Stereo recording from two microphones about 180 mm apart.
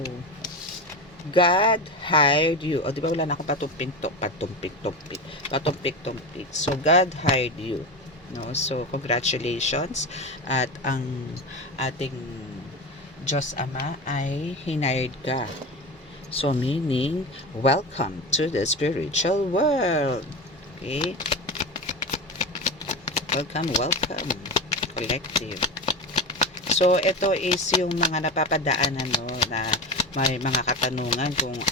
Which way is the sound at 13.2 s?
40° left (ahead or behind).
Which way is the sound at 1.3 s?
25° left (ahead or behind).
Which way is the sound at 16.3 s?
30° left (ahead or behind).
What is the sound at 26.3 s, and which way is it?
Speech, 35° left (ahead or behind).